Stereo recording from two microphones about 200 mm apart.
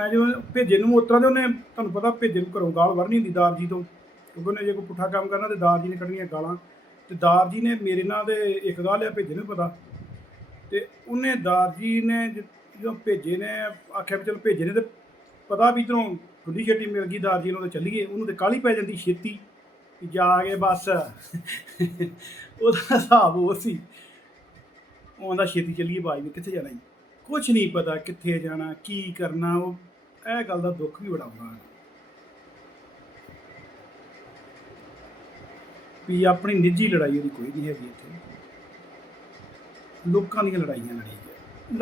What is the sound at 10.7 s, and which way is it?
A man's voice, 10° left (ahead or behind).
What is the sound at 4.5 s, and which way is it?
A man's voice, 10° left (ahead or behind).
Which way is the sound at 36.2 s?
10° left (ahead or behind).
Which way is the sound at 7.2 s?
10° left (ahead or behind).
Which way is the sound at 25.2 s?
10° left (ahead or behind).